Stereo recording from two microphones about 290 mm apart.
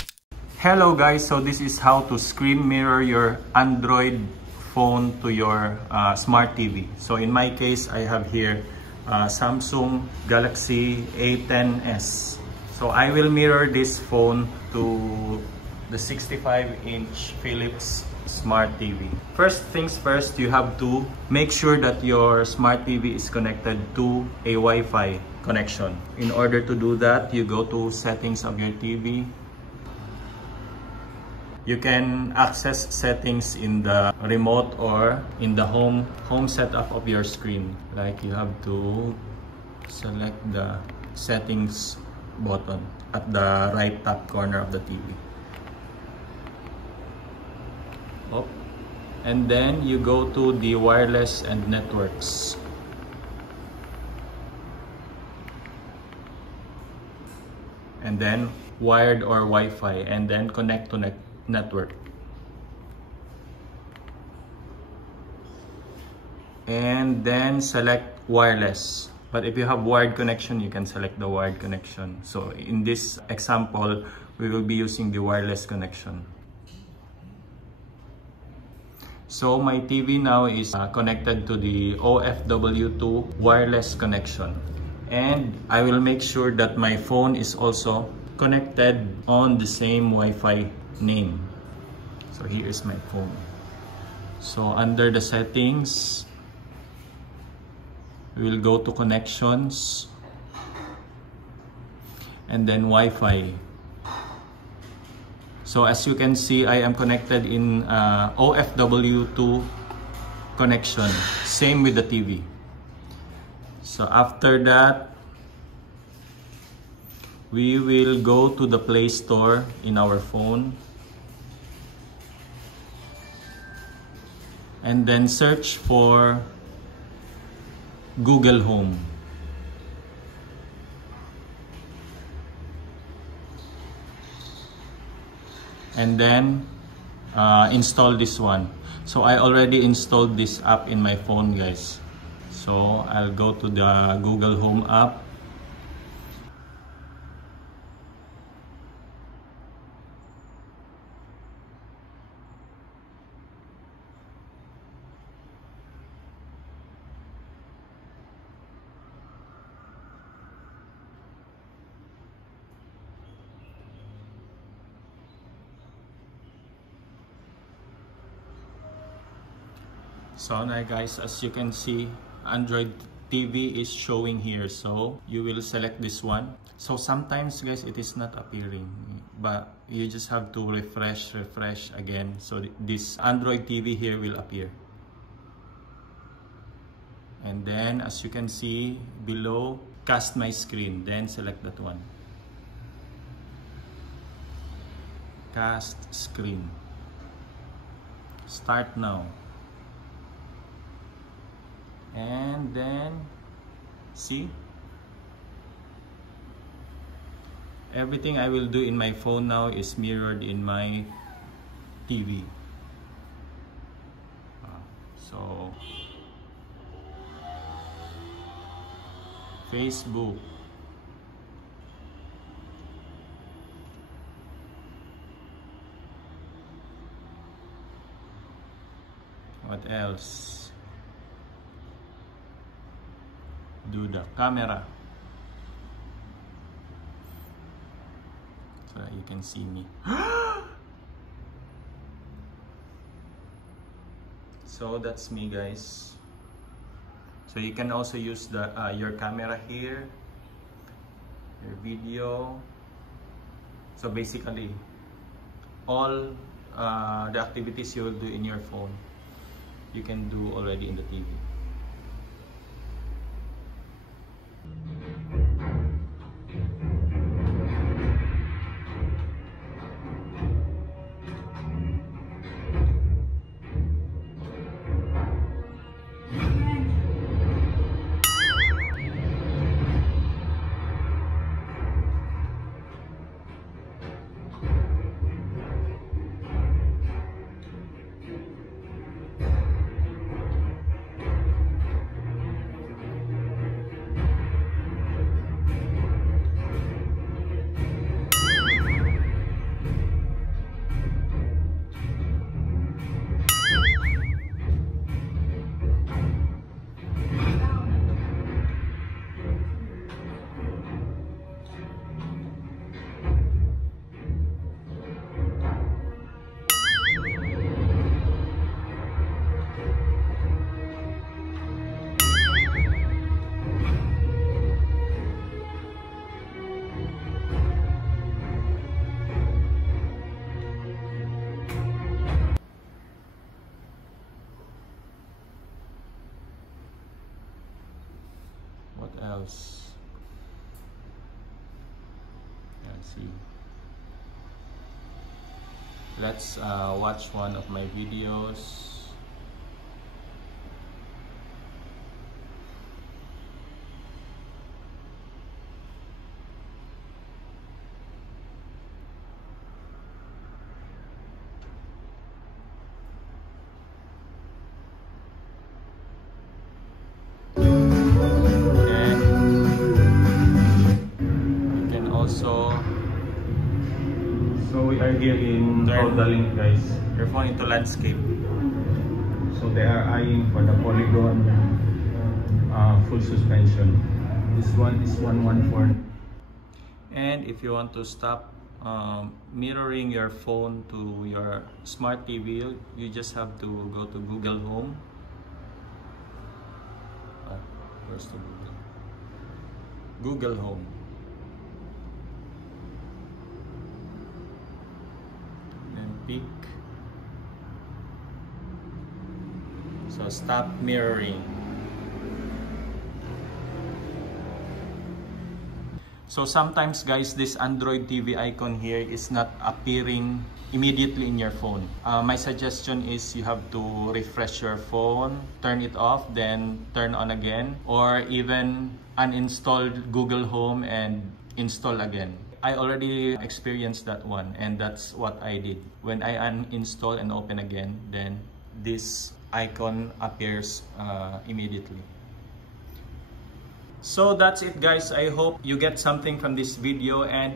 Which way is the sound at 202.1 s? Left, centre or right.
Centre.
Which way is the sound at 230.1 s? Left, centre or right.
Right.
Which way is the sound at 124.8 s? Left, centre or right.
Centre.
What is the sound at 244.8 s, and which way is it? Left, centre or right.
Speech, centre.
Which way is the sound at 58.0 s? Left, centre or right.
Centre.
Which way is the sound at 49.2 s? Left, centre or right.
Centre.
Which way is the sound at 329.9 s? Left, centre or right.
Centre.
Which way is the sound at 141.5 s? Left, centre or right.
Centre.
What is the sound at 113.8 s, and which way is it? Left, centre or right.
Speech, centre.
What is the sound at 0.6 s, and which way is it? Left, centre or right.
Speech, centre.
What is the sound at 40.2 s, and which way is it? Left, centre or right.
Speech, centre.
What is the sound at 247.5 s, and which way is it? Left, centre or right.
Speech, centre.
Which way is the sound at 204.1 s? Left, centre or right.
Centre.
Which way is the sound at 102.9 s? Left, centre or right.
Centre.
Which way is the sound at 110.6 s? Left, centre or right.
Centre.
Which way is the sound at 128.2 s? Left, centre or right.
Right.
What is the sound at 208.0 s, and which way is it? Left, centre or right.
A man's voice, centre.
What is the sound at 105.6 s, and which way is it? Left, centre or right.
Speech, centre.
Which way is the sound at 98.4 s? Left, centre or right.
Centre.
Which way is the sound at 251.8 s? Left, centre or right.
Centre.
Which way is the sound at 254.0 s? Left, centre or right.
Centre.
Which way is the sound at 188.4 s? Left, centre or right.
Centre.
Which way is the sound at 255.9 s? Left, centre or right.
Centre.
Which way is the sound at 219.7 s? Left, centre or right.
Centre.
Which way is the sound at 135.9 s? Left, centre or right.
Centre.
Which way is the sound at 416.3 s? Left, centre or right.
Centre.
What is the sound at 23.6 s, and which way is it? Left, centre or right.
Speech, centre.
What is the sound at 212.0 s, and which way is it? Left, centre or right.
A man's voice, centre.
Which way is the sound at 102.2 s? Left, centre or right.
Centre.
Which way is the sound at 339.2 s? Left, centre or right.
Centre.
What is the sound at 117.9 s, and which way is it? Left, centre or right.
Speech, centre.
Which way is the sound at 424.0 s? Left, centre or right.
Centre.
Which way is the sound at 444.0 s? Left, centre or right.
Centre.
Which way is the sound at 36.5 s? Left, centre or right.
Centre.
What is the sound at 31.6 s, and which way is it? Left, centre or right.
Speech, centre.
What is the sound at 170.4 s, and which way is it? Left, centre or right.
Speech, centre.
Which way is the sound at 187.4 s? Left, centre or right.
Centre.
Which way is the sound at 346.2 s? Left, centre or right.
Centre.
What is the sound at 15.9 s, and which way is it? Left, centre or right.
Speech, centre.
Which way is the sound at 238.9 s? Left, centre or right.
Centre.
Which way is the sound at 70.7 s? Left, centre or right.
Centre.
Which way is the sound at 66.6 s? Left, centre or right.
Centre.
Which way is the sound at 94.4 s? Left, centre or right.
Centre.